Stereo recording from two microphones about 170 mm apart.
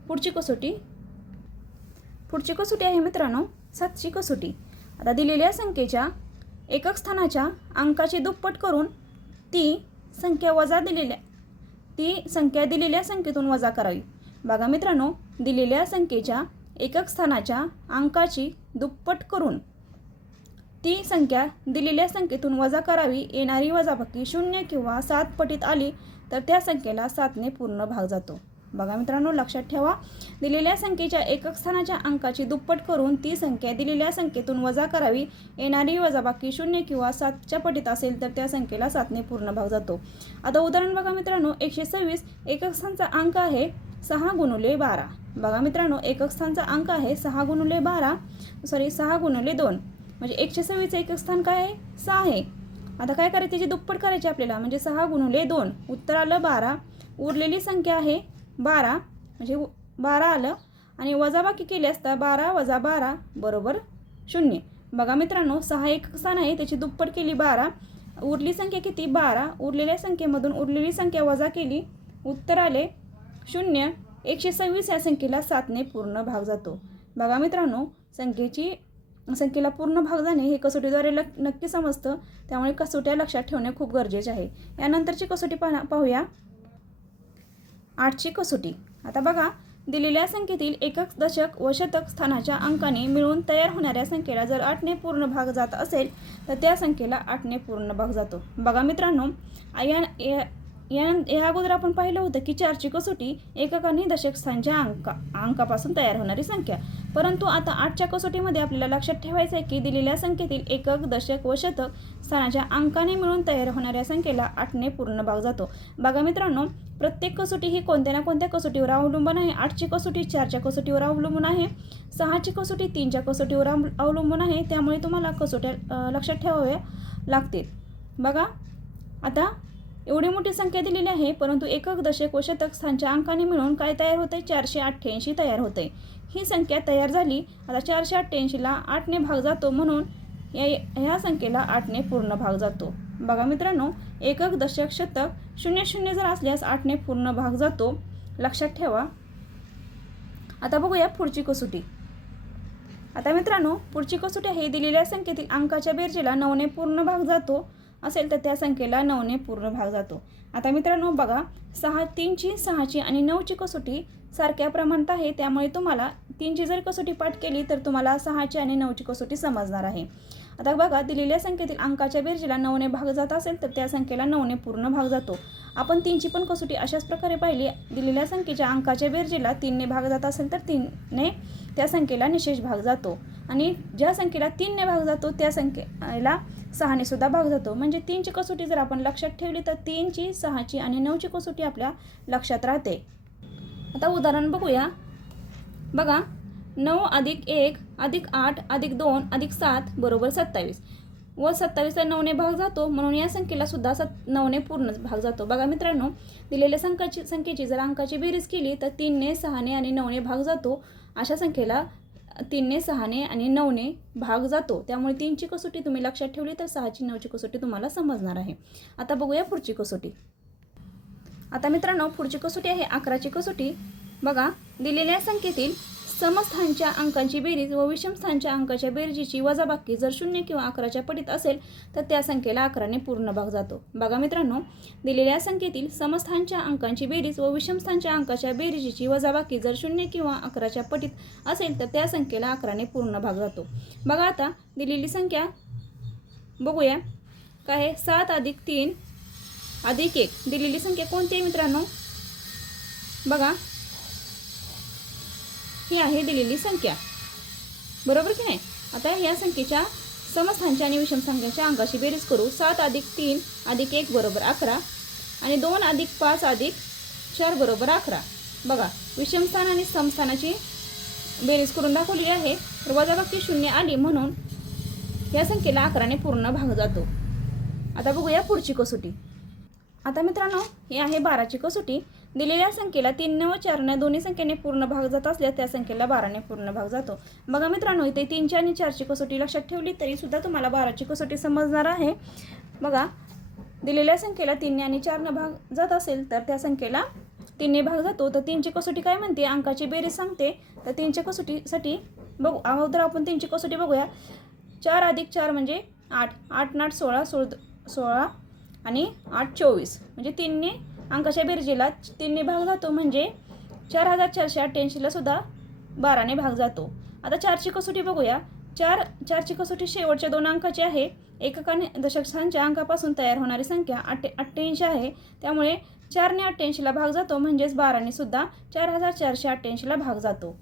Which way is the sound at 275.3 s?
30° right (ahead or behind).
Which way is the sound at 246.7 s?
30° right (ahead or behind).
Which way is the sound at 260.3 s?
30° right (ahead or behind).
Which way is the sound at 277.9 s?
25° right (ahead or behind).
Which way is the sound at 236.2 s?
30° right (ahead or behind).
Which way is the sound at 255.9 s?
30° right (ahead or behind).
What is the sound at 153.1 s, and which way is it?
A woman's voice, 15° right (ahead or behind).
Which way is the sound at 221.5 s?
20° right (ahead or behind).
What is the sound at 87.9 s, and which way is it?
A woman's voice, 20° right (ahead or behind).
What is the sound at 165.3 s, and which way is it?
A woman's voice, 30° right (ahead or behind).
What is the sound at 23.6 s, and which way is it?
A woman's voice, 25° right (ahead or behind).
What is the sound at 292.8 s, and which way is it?
Speech, 15° right (ahead or behind).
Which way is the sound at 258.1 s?
30° right (ahead or behind).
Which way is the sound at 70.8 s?
30° right (ahead or behind).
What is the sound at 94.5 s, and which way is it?
A woman's voice, 30° right (ahead or behind).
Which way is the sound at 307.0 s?
25° right (ahead or behind).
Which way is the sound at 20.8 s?
25° right (ahead or behind).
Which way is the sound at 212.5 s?
30° right (ahead or behind).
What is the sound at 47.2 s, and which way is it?
A woman's voice, 25° right (ahead or behind).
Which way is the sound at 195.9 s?
30° right (ahead or behind).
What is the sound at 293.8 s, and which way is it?
A woman's voice, 25° right (ahead or behind).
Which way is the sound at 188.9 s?
25° right (ahead or behind).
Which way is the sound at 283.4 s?
30° right (ahead or behind).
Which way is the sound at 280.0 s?
20° right (ahead or behind).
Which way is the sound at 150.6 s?
20° right (ahead or behind).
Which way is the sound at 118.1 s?
25° right (ahead or behind).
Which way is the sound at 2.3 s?
15° right (ahead or behind).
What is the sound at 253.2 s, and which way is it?
A woman's voice, 30° right (ahead or behind).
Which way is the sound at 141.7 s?
30° right (ahead or behind).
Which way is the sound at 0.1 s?
25° right (ahead or behind).